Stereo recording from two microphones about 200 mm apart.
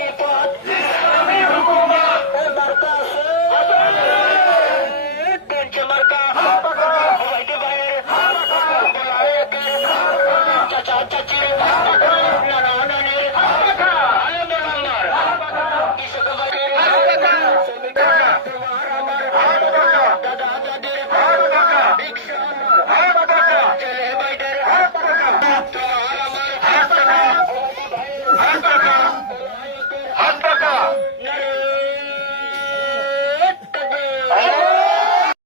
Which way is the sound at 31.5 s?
60° right (ahead or behind).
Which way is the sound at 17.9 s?
55° right (ahead or behind).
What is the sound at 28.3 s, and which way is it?
Chatter, 65° right (ahead or behind).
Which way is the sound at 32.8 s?
65° right (ahead or behind).